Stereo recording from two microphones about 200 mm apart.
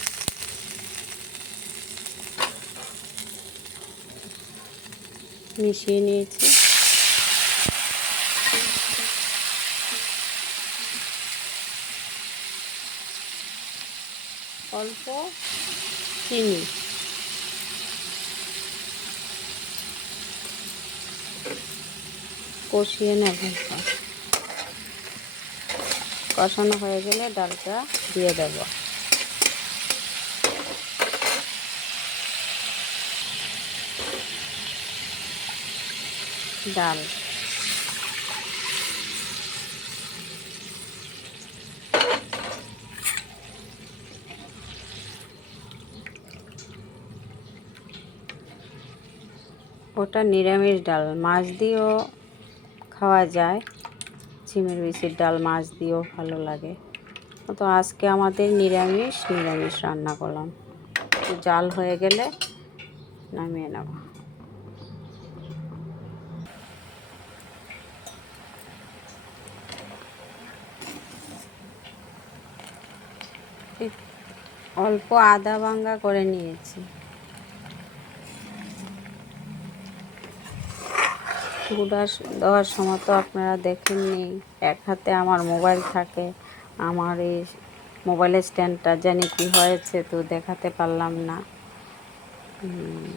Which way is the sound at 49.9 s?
20° left (ahead or behind).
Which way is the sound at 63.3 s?
10° left (ahead or behind).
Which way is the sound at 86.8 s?
5° left (ahead or behind).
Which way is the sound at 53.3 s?
25° left (ahead or behind).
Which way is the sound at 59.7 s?
15° left (ahead or behind).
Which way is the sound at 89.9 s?
Centre (ahead or behind).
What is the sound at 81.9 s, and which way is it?
Speech, 20° left (ahead or behind).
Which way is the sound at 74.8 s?
15° left (ahead or behind).